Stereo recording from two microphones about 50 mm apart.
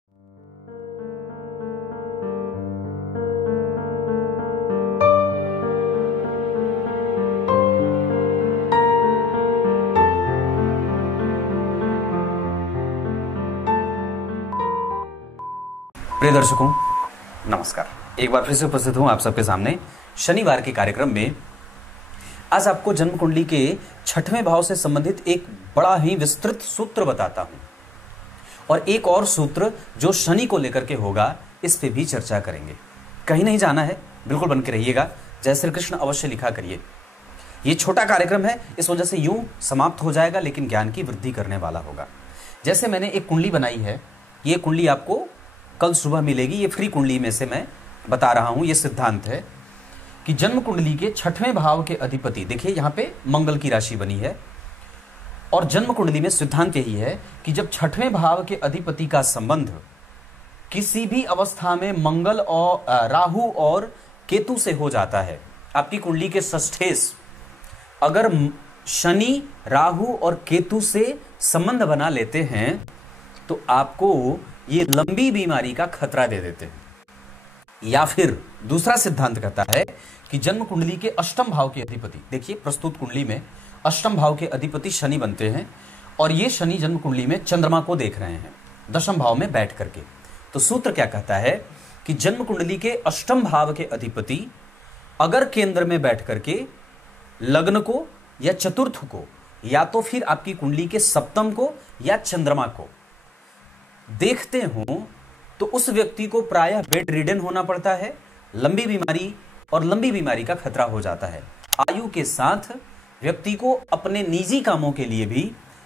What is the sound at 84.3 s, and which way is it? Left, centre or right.
Speech, centre.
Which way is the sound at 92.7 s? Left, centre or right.
Centre.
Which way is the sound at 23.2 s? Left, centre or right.
Centre.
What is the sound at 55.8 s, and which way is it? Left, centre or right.
Speech, centre.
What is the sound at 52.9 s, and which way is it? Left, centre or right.
Speech, left.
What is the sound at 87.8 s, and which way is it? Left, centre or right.
Speech, centre.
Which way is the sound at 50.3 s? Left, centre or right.
Left.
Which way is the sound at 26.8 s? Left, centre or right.
Centre.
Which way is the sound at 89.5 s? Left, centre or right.
Centre.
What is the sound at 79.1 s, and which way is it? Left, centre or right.
Speech, centre.